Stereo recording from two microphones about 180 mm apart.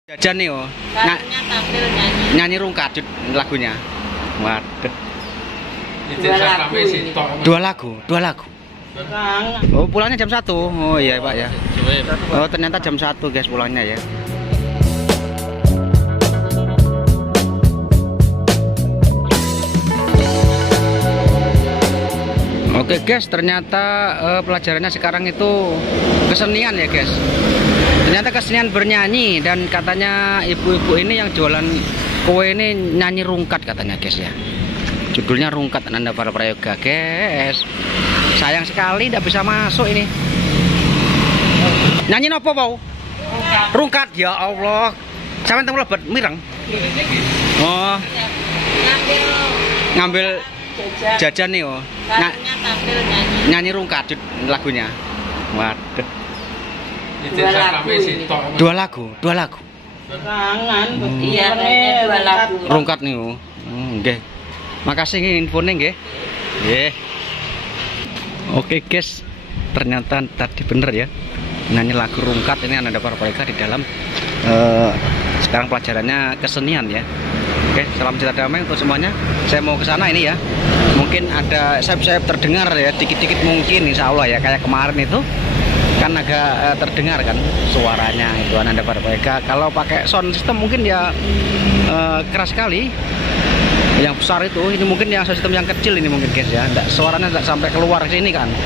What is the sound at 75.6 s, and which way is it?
Speech, 10° left (ahead or behind).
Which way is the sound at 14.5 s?
Centre (ahead or behind).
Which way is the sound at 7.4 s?
Centre (ahead or behind).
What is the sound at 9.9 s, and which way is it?
Speech, 5° left (ahead or behind).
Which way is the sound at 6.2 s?
10° right (ahead or behind).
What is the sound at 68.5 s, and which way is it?
Speech, 10° left (ahead or behind).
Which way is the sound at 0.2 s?
Centre (ahead or behind).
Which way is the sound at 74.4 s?
20° right (ahead or behind).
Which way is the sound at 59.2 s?
Centre (ahead or behind).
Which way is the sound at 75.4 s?
10° right (ahead or behind).